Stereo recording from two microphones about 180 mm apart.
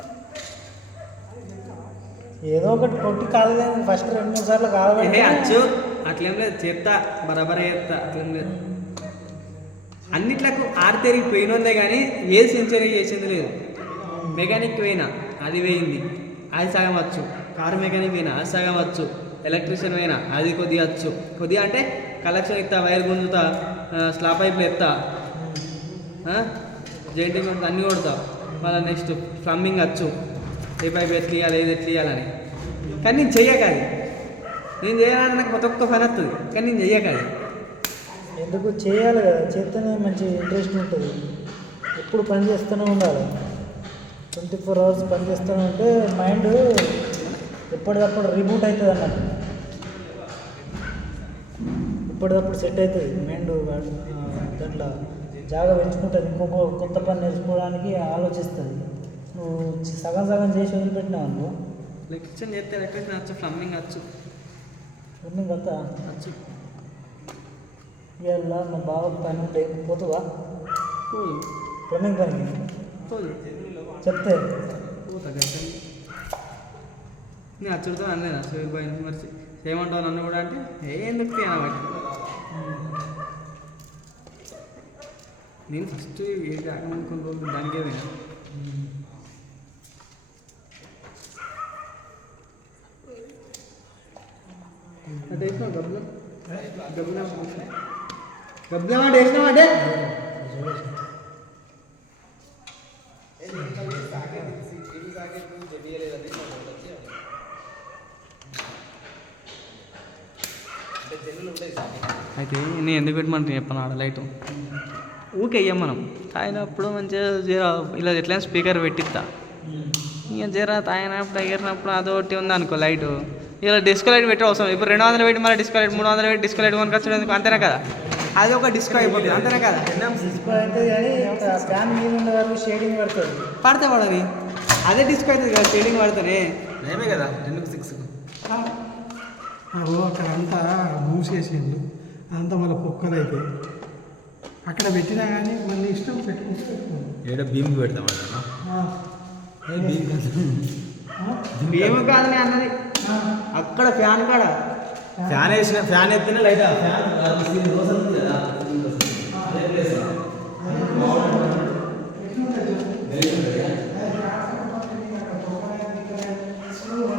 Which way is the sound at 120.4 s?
Centre (ahead or behind).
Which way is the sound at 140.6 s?
65° left (ahead or behind).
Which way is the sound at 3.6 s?
30° right (ahead or behind).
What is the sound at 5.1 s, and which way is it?
A man's voice, 45° left (ahead or behind).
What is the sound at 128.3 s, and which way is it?
Speech, 20° left (ahead or behind).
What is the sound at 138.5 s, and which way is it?
Speech, 45° left (ahead or behind).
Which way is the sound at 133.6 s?
30° left (ahead or behind).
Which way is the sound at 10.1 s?
45° left (ahead or behind).